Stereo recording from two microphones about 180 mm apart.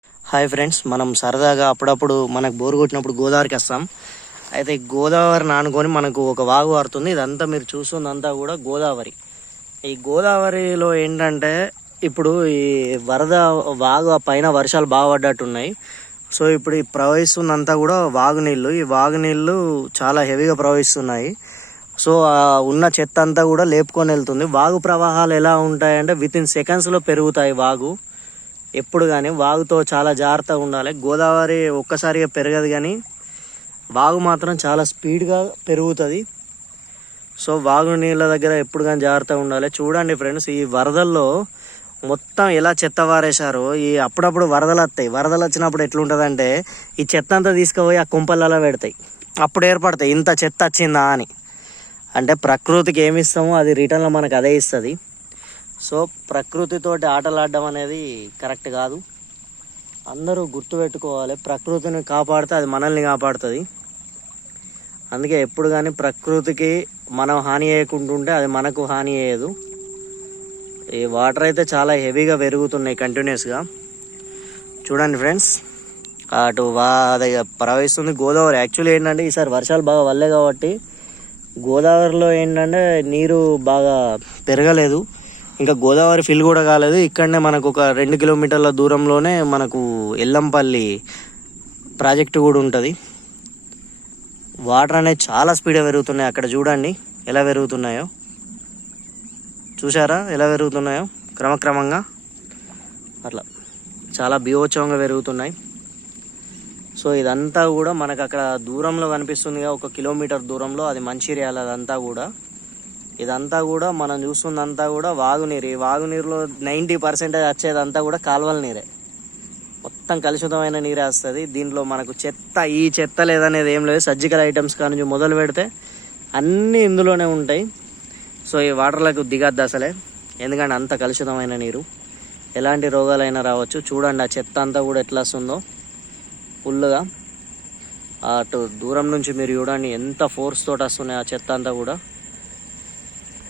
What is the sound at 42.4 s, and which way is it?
Speech, centre (ahead or behind).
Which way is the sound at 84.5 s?
25° left (ahead or behind).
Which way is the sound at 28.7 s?
20° right (ahead or behind).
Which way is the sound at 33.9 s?
5° right (ahead or behind).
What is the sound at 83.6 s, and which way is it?
Speech, 10° right (ahead or behind).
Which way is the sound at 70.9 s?
20° right (ahead or behind).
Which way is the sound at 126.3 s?
25° right (ahead or behind).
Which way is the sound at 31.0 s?
Centre (ahead or behind).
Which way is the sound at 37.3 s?
Centre (ahead or behind).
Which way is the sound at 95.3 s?
15° left (ahead or behind).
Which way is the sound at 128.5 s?
10° right (ahead or behind).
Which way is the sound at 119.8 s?
20° right (ahead or behind).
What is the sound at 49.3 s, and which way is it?
Speech, 10° left (ahead or behind).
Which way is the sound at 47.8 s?
10° right (ahead or behind).